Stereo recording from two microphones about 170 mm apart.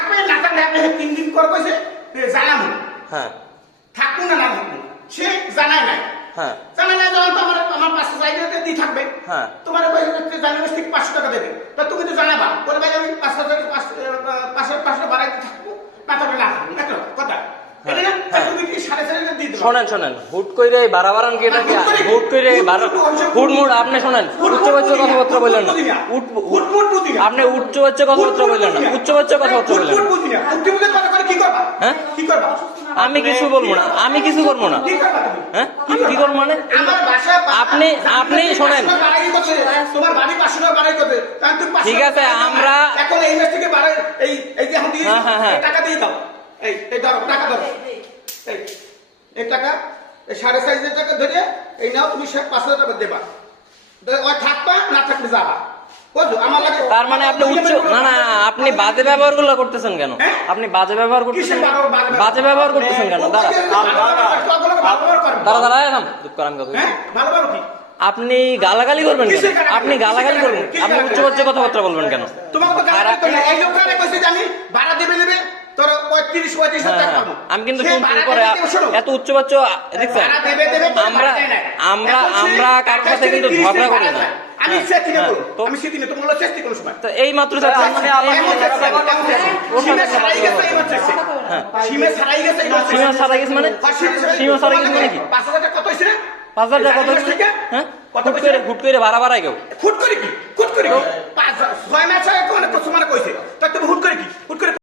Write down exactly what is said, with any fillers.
আপনি নাতা ঢাকা তিন দিন পর কইছে জানাবো হ্যাঁ থাকুন না না থাকুন সে জানায় না হ্যাঁ জানায় না যখন তোমার আমার পাঁচশো চাইতে দিয়ে থাকবে হ্যাঁ তোমার জানাবে ঠিক পাঁচশো টাকা দেবে তা তুমি তো জানাবা বলে ভাই আমি পাঁচশো টাকা পাঁচশো পাঁচশো বাড়াইতে থাকবো না তবে না থাকবো না কথা শোনেন শোনেন হুট করে বাড়া বাড়ান কি এটা হুট করে হুট মুট আপনি শোনেন উচ্চ বাচ্চ কথাবার্তা বললেন না আপনি উচ্চ বাচ্চ কথাবার্তা বললেন না উচ্চ বাচ্চ কথাবার্তা বললেন হ্যাঁ আমি কিছু বলবো না আমি কিছু করবো না হ্যাঁ আমি কি করবো মানে আপনি আপনি শোনেন ঠিক আছে আমরা হ্যাঁ হ্যাঁ টাকা দিয়ে দাও এই এই ধরো টাকা ধরো এই এই টাকা এই সাড়ে চার হাজার টাকা ধরে এই নাও তুমি পাঁচ হাজার টাকা দেবা ওই থাকবা না থাকলে যাবা বুঝছো আমার লাগে তার মানে আপনি উচ্চ না না আপনি বাজে ব্যবহার গুলো করতেছেন কেন আপনি বাজে ব্যবহার করতেছেন বাজে ব্যবহার করতেছেন কেন দাঁড়া দাঁড়া দাঁড়া থাম চুপ কর আমি কথা বলছি ভালো ভালো কি আপনি গালাগালি করবেন কেন আপনি গালাগালি করবেন আপনি উচ্চ বাচ্চ কথাবার্তা বলবেন কেন তোমাকে তো গালাগালি করে এই লোকটারে কইছে যে আমি ভাড়া দেবে নেবে আমি কিন্তু এত উচ্চ বাচ্চ দেখছেন আমরা আমরা আমরা কারোর সাথে কিন্তু ঝগড়া করি না এই মাত্র মানে পাঁচ হাজার টাকা কত হুট করে ভাড়া বাড়াই কেউ হুট করে কি হুট করে পাঁচ ছয় মাস আগে হুট করে কি হুট করে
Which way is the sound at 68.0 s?
45° right (ahead or behind).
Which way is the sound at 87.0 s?
40° right (ahead or behind).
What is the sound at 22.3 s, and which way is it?
A man's voice, 40° right (ahead or behind).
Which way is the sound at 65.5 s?
30° right (ahead or behind).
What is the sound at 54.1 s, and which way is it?
A man's voice, 40° right (ahead or behind).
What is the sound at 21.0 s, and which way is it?
A man's voice, 20° right (ahead or behind).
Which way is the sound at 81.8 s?
40° right (ahead or behind).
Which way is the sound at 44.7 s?
45° right (ahead or behind).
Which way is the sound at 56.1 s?
40° right (ahead or behind).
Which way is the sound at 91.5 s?
45° right (ahead or behind).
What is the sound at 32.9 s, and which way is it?
A man's voice, 40° right (ahead or behind).